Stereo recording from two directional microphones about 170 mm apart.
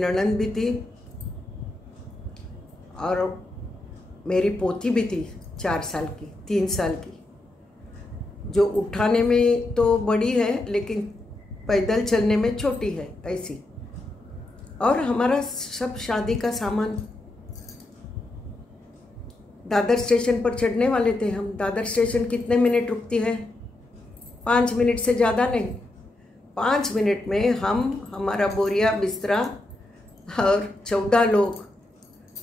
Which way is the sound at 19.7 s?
Centre (ahead or behind).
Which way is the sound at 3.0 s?
5° left (ahead or behind).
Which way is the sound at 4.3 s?
5° left (ahead or behind).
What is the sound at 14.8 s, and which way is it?
A woman's voice, 5° left (ahead or behind).